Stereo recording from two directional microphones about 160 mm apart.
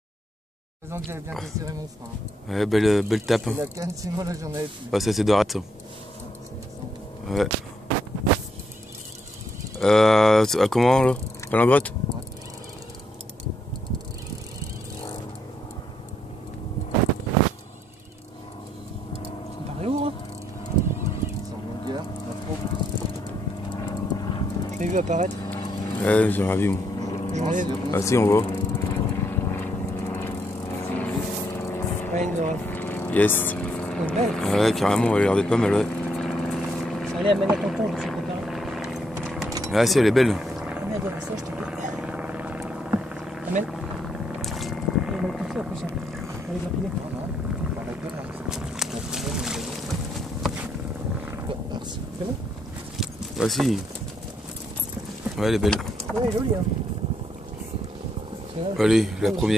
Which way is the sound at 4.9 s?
Centre (ahead or behind).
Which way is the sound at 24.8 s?
50° right (ahead or behind).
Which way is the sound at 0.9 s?
15° right (ahead or behind).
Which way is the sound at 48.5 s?
Centre (ahead or behind).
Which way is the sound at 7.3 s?
Centre (ahead or behind).